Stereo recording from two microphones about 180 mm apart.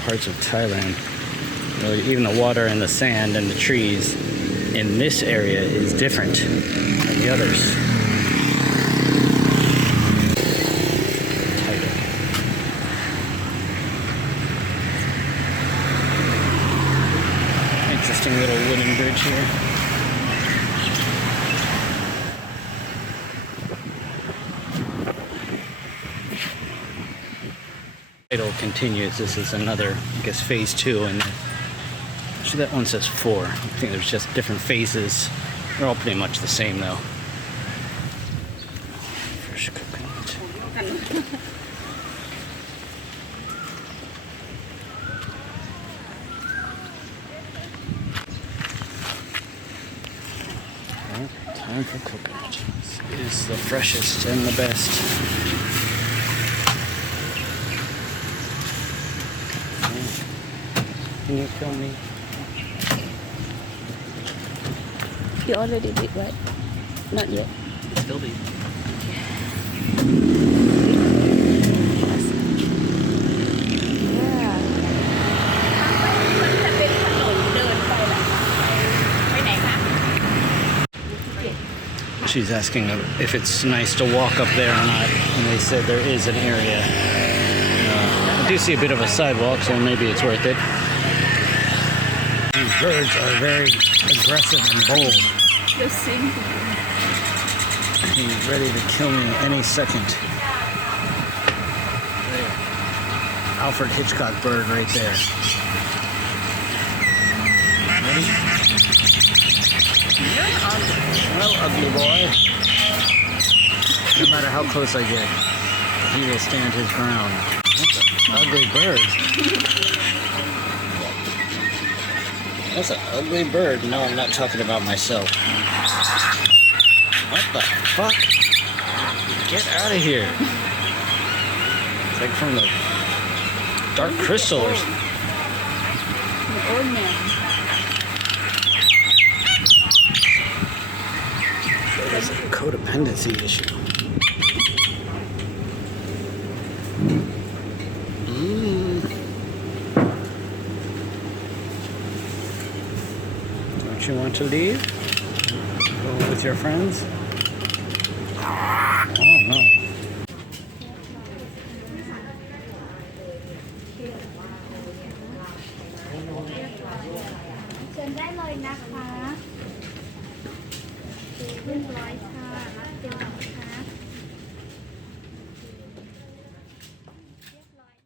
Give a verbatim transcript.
parts of Thailand. Really, even the water and the sand and the trees in this area is different than the others. Interesting little wooden bridge here. It continues. This is another, I guess, phase two, and actually that one says four. I think there's just different phases. They're all pretty much the same, though. Fresh coconut. Well, time for coconut. This is the freshest and the best. Can you film me? You already did, right? Not yet. Still did. Yeah. She's asking if it's nice to walk up there or not, and they said there is an area. Uh, I do see a bit of a sidewalk, so maybe it's worth it. These birds are very aggressive and bold. He's ready to kill me any second. There. Alfred Hitchcock bird right there. Ready? Well, ugly boy. No matter how close I get, he will stand his ground. That's an ugly bird. That's an ugly bird. No, I'm not talking about myself. What the fuck? Get out of here. It's like from the Dark Crystal or something. The old man. There's a codependency issue. You want to leave? Go with your friends? Oh no.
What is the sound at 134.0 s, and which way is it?
Speech, centre (ahead or behind).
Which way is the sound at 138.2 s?
5° left (ahead or behind).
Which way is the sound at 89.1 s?
Centre (ahead or behind).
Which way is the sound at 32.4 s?
10° left (ahead or behind).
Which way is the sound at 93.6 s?
5° right (ahead or behind).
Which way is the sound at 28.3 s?
5° left (ahead or behind).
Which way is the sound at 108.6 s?
15° right (ahead or behind).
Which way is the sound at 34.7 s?
5° right (ahead or behind).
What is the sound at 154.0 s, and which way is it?
Air conditioning, 15° left (ahead or behind).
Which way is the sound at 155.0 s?
15° right (ahead or behind).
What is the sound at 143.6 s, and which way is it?
Mechanisms, 10° right (ahead or behind).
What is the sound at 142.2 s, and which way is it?
Speech, 20° left (ahead or behind).